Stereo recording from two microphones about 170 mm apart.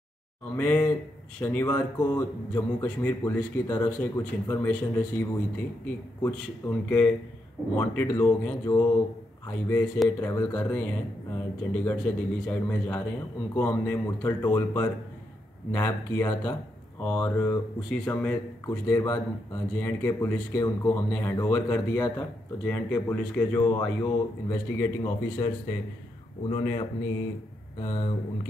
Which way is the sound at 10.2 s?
20° left (ahead or behind).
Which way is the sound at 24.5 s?
20° left (ahead or behind).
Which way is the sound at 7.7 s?
10° left (ahead or behind).